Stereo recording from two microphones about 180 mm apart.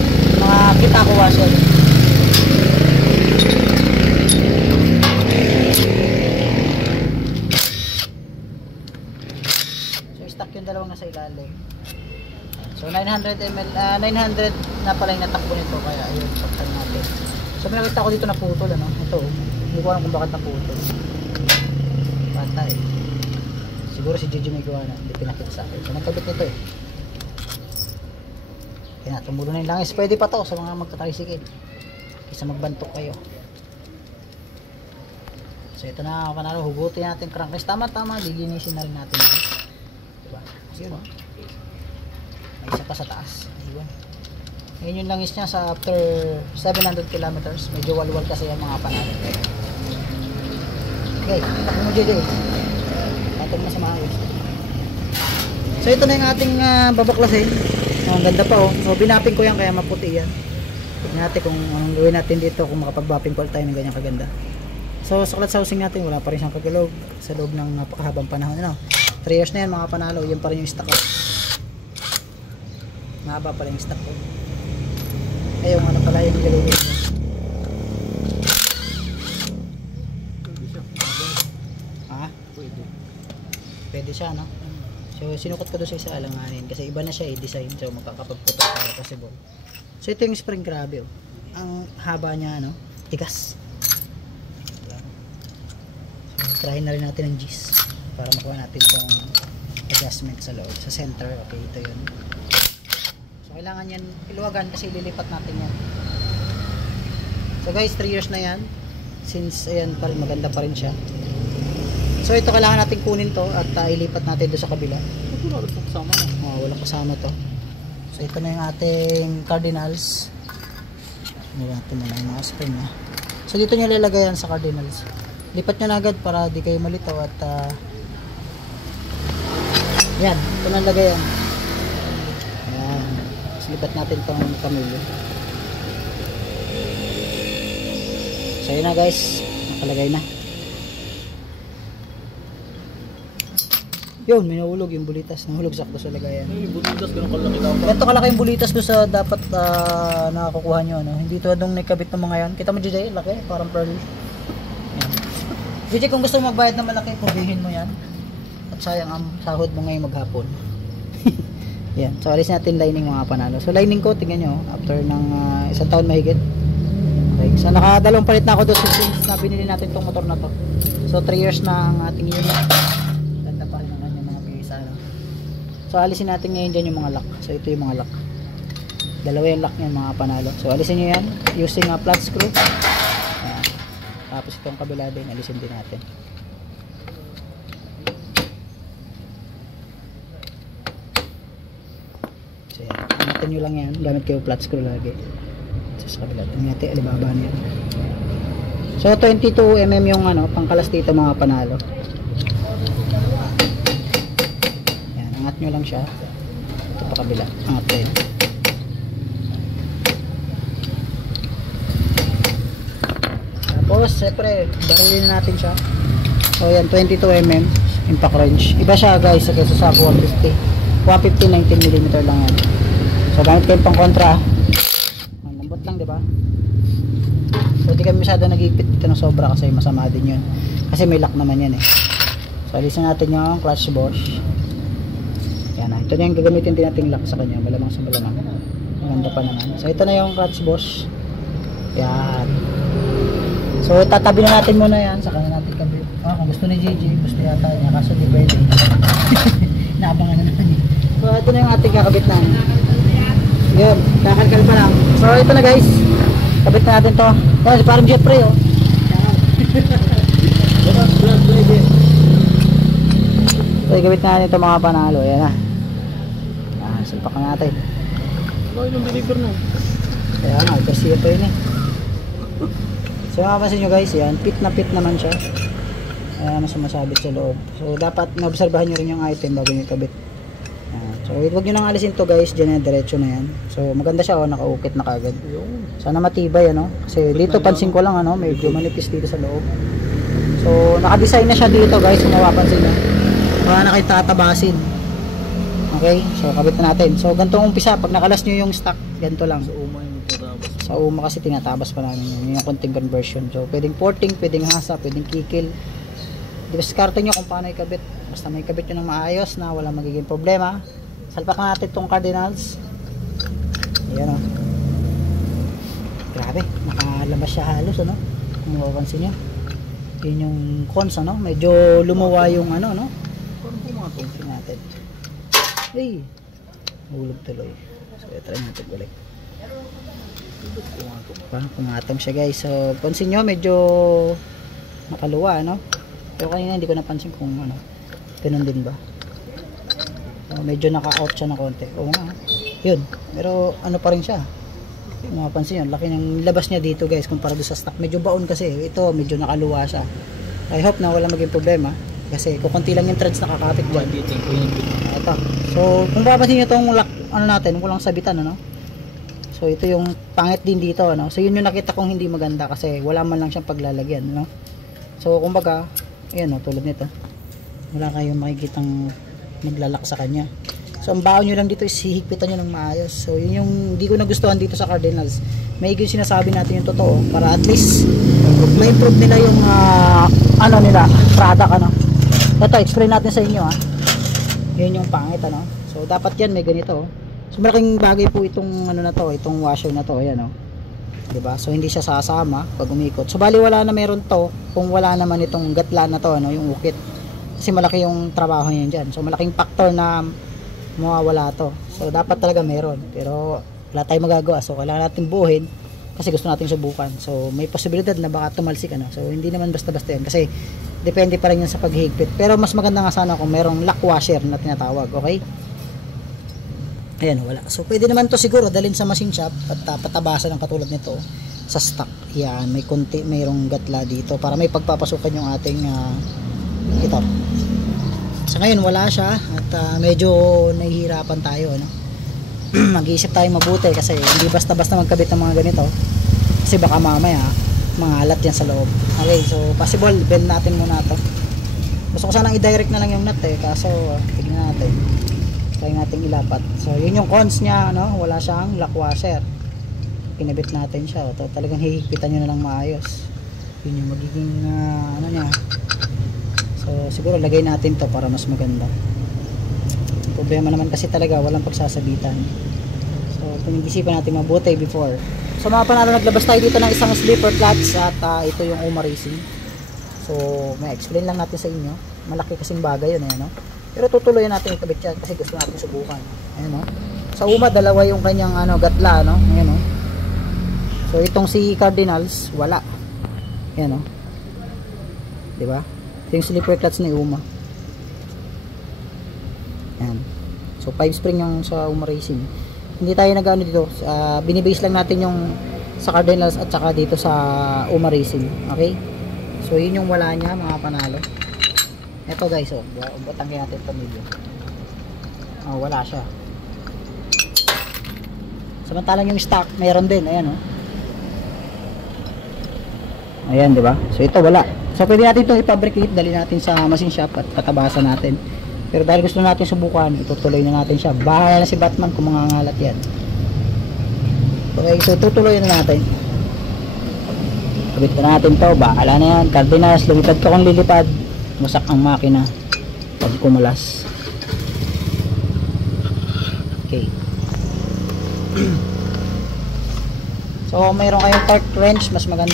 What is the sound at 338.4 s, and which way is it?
Speech, 40° left (ahead or behind).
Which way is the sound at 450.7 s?
45° left (ahead or behind).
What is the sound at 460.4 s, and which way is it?
Speech, 45° left (ahead or behind).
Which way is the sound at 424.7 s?
25° left (ahead or behind).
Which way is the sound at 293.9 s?
65° left (ahead or behind).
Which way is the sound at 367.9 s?
50° left (ahead or behind).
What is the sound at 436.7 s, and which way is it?
Speech, 50° left (ahead or behind).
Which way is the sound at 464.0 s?
40° left (ahead or behind).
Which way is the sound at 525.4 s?
50° left (ahead or behind).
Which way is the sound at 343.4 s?
40° left (ahead or behind).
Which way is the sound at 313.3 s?
15° right (ahead or behind).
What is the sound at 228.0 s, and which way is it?
Speech, 35° left (ahead or behind).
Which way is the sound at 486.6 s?
30° left (ahead or behind).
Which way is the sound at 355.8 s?
45° left (ahead or behind).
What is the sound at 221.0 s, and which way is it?
Speech, 40° left (ahead or behind).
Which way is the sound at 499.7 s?
60° left (ahead or behind).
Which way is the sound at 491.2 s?
25° left (ahead or behind).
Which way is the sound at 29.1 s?
35° left (ahead or behind).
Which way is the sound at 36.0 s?
40° left (ahead or behind).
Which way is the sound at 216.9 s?
45° left (ahead or behind).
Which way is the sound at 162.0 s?
40° left (ahead or behind).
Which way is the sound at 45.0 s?
30° left (ahead or behind).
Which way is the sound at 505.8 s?
20° left (ahead or behind).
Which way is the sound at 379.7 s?
35° left (ahead or behind).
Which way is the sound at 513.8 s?
25° left (ahead or behind).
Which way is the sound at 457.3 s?
50° left (ahead or behind).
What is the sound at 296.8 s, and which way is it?
Speech, 35° left (ahead or behind).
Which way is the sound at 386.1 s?
40° left (ahead or behind).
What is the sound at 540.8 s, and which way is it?
Speech, 35° left (ahead or behind).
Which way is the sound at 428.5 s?
40° left (ahead or behind).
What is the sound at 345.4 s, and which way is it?
Speech, 50° left (ahead or behind).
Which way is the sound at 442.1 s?
45° left (ahead or behind).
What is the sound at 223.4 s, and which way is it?
Speech, 35° left (ahead or behind).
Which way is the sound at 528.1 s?
30° left (ahead or behind).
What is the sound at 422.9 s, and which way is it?
Speech, 20° left (ahead or behind).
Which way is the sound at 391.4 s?
35° left (ahead or behind).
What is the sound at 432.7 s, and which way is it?
Speech, 45° left (ahead or behind).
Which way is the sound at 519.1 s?
30° left (ahead or behind).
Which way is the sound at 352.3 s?
50° left (ahead or behind).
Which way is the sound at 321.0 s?
35° left (ahead or behind).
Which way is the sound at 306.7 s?
30° left (ahead or behind).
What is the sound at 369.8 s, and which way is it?
A woman's voice, 55° left (ahead or behind).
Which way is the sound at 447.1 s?
40° left (ahead or behind).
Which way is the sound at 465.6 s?
25° left (ahead or behind).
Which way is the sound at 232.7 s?
40° left (ahead or behind).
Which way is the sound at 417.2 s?
55° left (ahead or behind).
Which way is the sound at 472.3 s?
20° left (ahead or behind).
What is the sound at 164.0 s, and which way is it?
Speech, 40° left (ahead or behind).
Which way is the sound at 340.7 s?
40° left (ahead or behind).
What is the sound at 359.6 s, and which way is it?
Speech, 40° left (ahead or behind).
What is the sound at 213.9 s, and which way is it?
Speech, 40° left (ahead or behind).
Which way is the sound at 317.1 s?
40° left (ahead or behind).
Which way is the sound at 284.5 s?
25° left (ahead or behind).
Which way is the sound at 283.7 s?
45° left (ahead or behind).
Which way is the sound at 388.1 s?
60° left (ahead or behind).